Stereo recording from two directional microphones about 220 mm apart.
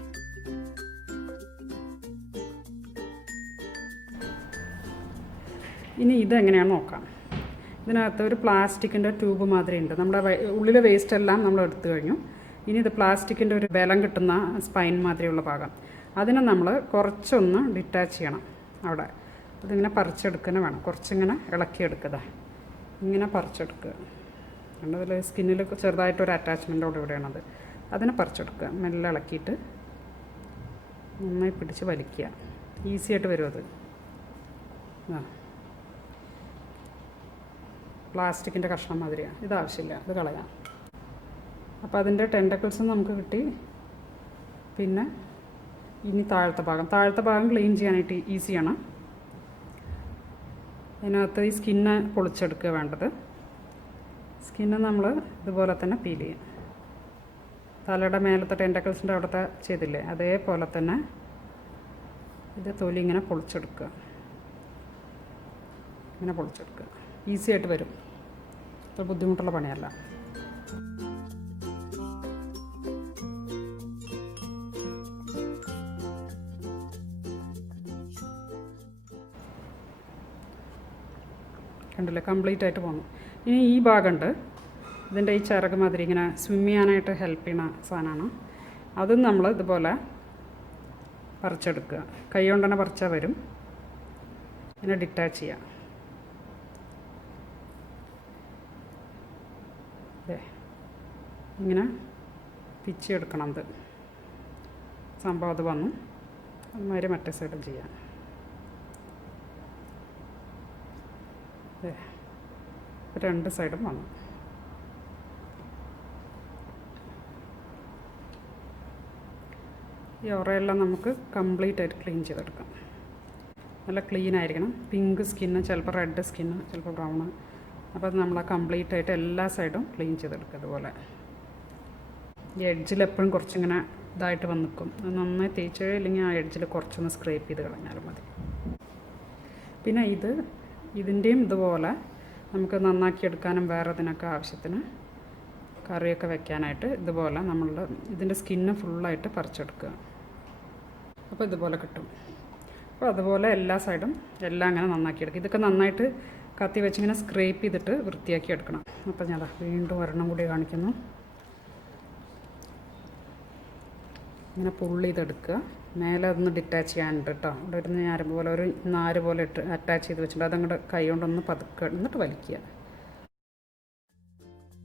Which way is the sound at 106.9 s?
5° left (ahead or behind).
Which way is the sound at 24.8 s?
10° left (ahead or behind).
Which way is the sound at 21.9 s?
10° left (ahead or behind).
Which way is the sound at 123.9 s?
10° left (ahead or behind).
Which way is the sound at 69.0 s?
20° left (ahead or behind).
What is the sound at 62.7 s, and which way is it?
Speech, 10° left (ahead or behind).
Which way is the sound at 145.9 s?
5° left (ahead or behind).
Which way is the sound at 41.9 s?
15° left (ahead or behind).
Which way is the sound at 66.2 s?
10° left (ahead or behind).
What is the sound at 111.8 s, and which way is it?
A woman's voice, 10° left (ahead or behind).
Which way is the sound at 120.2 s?
10° left (ahead or behind).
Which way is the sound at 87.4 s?
5° right (ahead or behind).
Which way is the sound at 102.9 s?
10° left (ahead or behind).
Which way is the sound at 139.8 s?
10° left (ahead or behind).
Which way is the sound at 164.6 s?
15° left (ahead or behind).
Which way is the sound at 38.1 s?
10° left (ahead or behind).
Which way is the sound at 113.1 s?
10° left (ahead or behind).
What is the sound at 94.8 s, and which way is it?
Speech, 10° left (ahead or behind).